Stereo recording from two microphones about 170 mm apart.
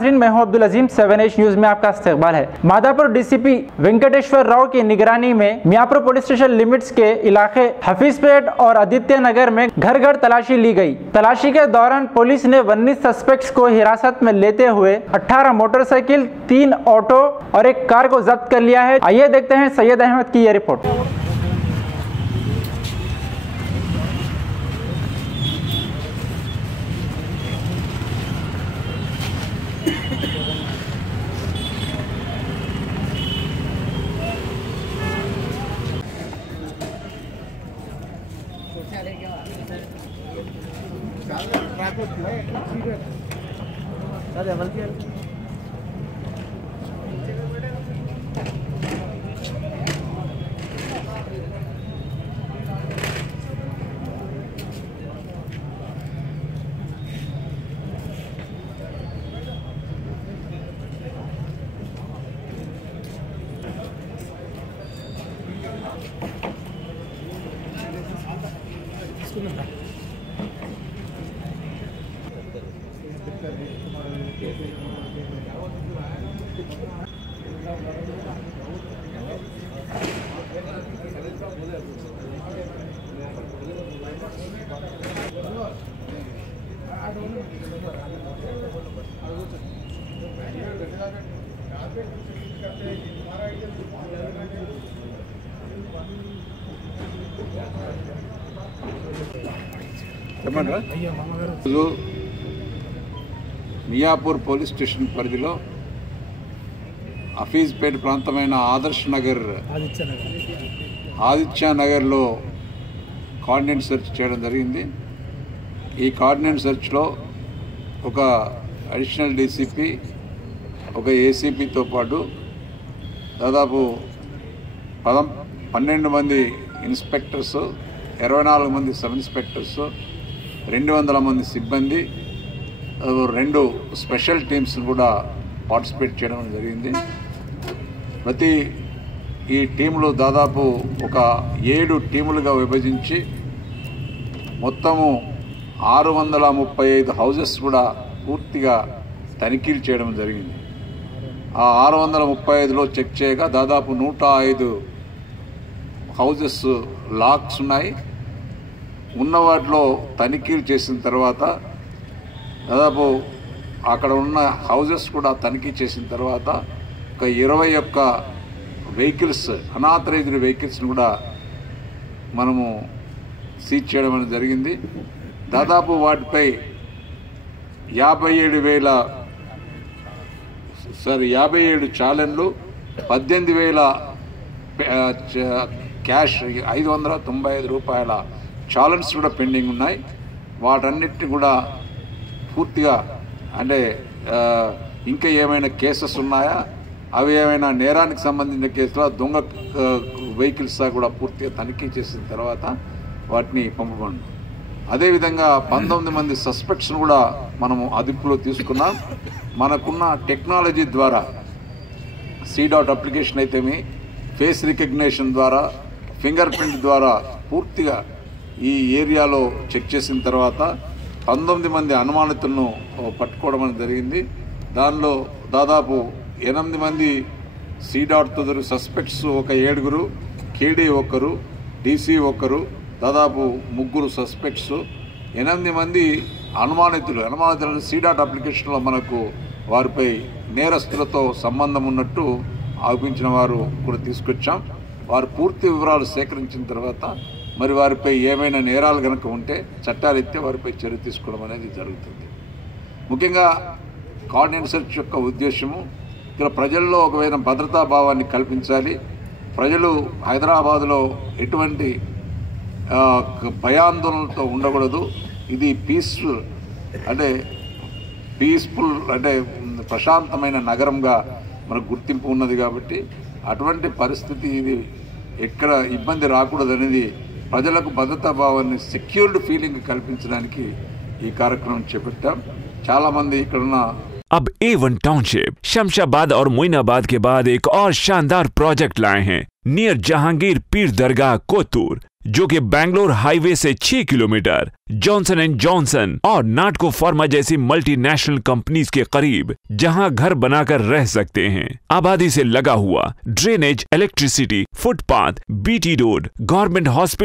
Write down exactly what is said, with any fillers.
मैं हूं अब्दुल अजीम, seven H news में आपका इस्तकबाल है। माधापुर डीसीपी वेंकटेश्वर राव की निगरानी में मियापुर पुलिस स्टेशन लिमिट्स के इलाके हफीजपेट और आदित्य नगर में घर घर तलाशी ली गई। तलाशी के दौरान पुलिस ने उन्नीस सस्पेक्ट्स को हिरासत में लेते हुए अठारह मोटरसाइकिल, तीन ऑटो और एक कार को जब्त कर लिया है। आइए देखते हैं सैयद अहमद की यह रिपोर्ट। మియాపూర్ పోలీస్ స్టేషన్ పరిధిలో హఫీజ్పేట్ ప్రాంతమైన ఆదర్శ్ నగర్ ఆదిత్య నగర్లో కార్డినెంట్ సెర్చ్ చేయడం జరిగింది। ఈ కార్డినెంట్ సెర్చ్లో ఒక అడిషనల్ డీసీపీ, ఒక ఏసీపీతో పాటు దాదాపు పదం పన్నెండు మంది ఇన్స్పెక్టర్స్, ఇరవై నాలుగు మంది సబ్ ఇన్స్పెక్టర్స్, రెండు వందల మంది సిబ్బంది, రెండు స్పెషల్ టీమ్స్ కూడా పార్టిసిపేట్ చేయడం జరిగింది। ప్రతి ఈ టీంలో దాదాపు ఒక ఏడు టీములుగా విభజించి మొత్తము ఆరు వందల ముప్పై ఐదు హౌజెస్ కూడా పూర్తిగా తనిఖీలు చేయడం జరిగింది। ఆ ఆరు వందల ముప్పై ఐదులో చెక్ చేయగా దాదాపు నూట ఐదు హౌజెస్ లాక్స్ ఉన్నాయి, ఉన్న వాటిలో తనిఖీలు చేసిన తర్వాత దాదాపు అక్కడ ఉన్న హౌజెస్ కూడా తనిఖీ చేసిన తర్వాత ఒక ఇరవై ఒక్క వెహికల్స్ అనాథరైజ్డ్ వెహికల్స్ని కూడా మనము సీజ్ చేయడం అనేది జరిగింది. దాదాపు వాటిపై యాభై ఏడు వేల సారీ యాభై ఏడు ఛాలెంజ్లు, పద్దెనిమిది వేల క్యాష్, ఐదు వందల తొంభై ఐదు రూపాయల ఛాలెంజ్ కూడా పెండింగ్ ఉన్నాయి. వాటన్నిటిని కూడా పూర్తిగా అంటే ఇంకా ఏమైనా కేసెస్ ఉన్నాయా, అవి ఏమైనా నేరానికి సంబంధించిన కేసులో దొంగ వెహికల్స్ కూడా పూర్తిగా తనిఖీ చేసిన తర్వాత వాటిని పంపబడి. అదేవిధంగా పంతొమ్మిది మంది సస్పెక్ట్స్ను కూడా మనము అదుపులో తీసుకున్నాం. మనకున్న టెక్నాలజీ ద్వారా సీడాట్ అప్లికేషన్ అయితేమి, ఫేస్ రికగ్నిషన్ ద్వారా, ఫింగర్ ప్రింట్ ద్వారా పూర్తిగా ఈ ఏరియాలో చెక్ చేసిన తర్వాత పంతొమ్మిది మంది అనుమానితులను పట్టుకోవడం అనేది జరిగింది. దానిలో దాదాపు ఎనిమిది మంది సీడాట్తో సస్పెక్ట్స్, ఒక ఏడుగురు, కేడీ ఒకరు, డీసీ ఒకరు, దాదాపు ముగ్గురు సస్పెక్ట్స్, ఎనిమిది మంది అనుమానితులు. అనుమానితులు సీడాట్ అప్లికేషన్లో మనకు వారిపై నేరస్తులతో సంబంధం ఉన్నట్టు ఆరోపించిన వారు కూడా తీసుకొచ్చాం. వారు పూర్తి వివరాలు సేకరించిన తర్వాత మరి వారిపై ఏమైనా నేరాలు కనుక ఉంటే చట్టాలు ఎత్తే వారిపై చర్య తీసుకోవడం అనేది జరుగుతుంది. ముఖ్యంగా కార్డినెంట్ సెర్చ్ యొక్క ఉద్దేశము ఇక్కడ ప్రజల్లో ఒకవేళ భద్రతా భావాన్ని కల్పించాలి. ప్రజలు హైదరాబాదులో ఎటువంటి భయాందోళనలతో ఉండకూడదు. ఇది పీస్ఫుల్ అంటే పీస్ఫుల్ అంటే ప్రశాంతమైన నగరంగా మనకు గుర్తింపు ఉన్నది కాబట్టి అటువంటి పరిస్థితి ఇది ఎక్కడ ఇబ్బంది రాకూడదు అనేది ప్రజలకు భద్రతా భావాన్ని సెక్యూర్డ్ ఫీలింగ్ కల్పించడానికి ఈ కార్యక్రమం చేపట్టాం. చాలామంది ఇక్కడున్న अब ए वन टाउनशिप शमशाबाद और मोइनाबाद के बाद एक और शानदार प्रोजेक्ट लाए हैं नियर जहांगीर पीर दरगाह कोतूर, जो कि बैंगलोर हाईवे से छह किलोमीटर जॉनसन एंड जॉनसन और नाटको फार्मा जैसी मल्टीनेशनल कंपनीज के करीब, जहां घर बनाकर रह सकते हैं। आबादी से लगा हुआ drainage, electricity, footpath, BT road, government hospital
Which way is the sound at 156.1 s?
25° right (ahead or behind).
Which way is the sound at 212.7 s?
25° right (ahead or behind).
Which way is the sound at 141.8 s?
20° right (ahead or behind).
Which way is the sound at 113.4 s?
25° right (ahead or behind).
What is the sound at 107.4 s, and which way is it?
A man's voice, 20° right (ahead or behind).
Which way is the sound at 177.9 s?
25° right (ahead or behind).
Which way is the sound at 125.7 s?
25° right (ahead or behind).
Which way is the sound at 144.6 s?
25° right (ahead or behind).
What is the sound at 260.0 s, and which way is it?
A man's voice, 25° right (ahead or behind).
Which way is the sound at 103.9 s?
20° right (ahead or behind).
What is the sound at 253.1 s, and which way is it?
A man's voice, 25° right (ahead or behind).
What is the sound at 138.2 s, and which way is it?
Speech, 25° right (ahead or behind).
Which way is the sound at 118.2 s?
20° right (ahead or behind).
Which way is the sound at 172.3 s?
25° right (ahead or behind).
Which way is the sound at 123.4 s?
25° right (ahead or behind).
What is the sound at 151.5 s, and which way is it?
A man's voice, 25° right (ahead or behind).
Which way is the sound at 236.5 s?
25° right (ahead or behind).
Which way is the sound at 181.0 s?
25° right (ahead or behind).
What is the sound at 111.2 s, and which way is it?
A man's voice, 20° right (ahead or behind).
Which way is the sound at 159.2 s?
25° right (ahead or behind).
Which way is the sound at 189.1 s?
25° right (ahead or behind).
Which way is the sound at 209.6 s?
20° right (ahead or behind).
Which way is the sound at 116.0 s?
25° right (ahead or behind).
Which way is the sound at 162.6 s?
25° right (ahead or behind).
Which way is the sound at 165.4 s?
25° right (ahead or behind).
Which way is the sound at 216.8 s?
25° right (ahead or behind).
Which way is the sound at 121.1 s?
25° right (ahead or behind).